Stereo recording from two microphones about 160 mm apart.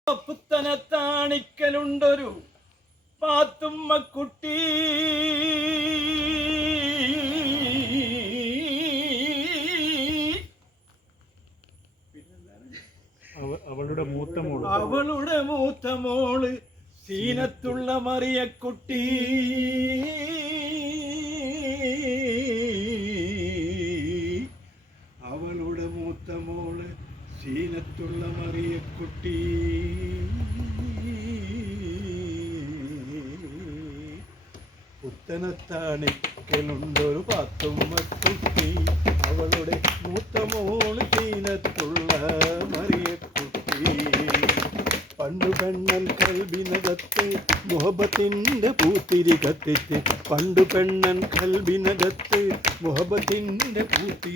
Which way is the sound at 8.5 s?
40° right (ahead or behind).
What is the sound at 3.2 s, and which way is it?
Male singing, 5° left (ahead or behind).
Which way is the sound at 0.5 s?
10° right (ahead or behind).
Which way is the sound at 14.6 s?
15° left (ahead or behind).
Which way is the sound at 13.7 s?
65° left (ahead or behind).